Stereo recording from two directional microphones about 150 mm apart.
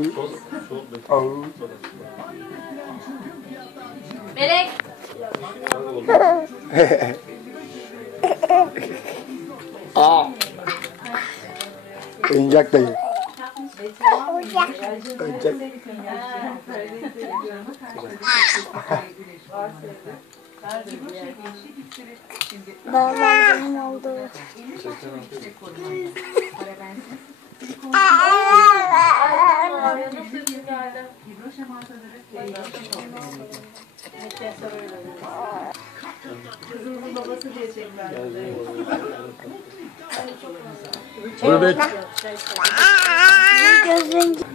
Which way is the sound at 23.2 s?
10° left (ahead or behind).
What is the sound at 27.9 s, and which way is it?
Babbling, 5° left (ahead or behind).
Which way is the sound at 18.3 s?
20° left (ahead or behind).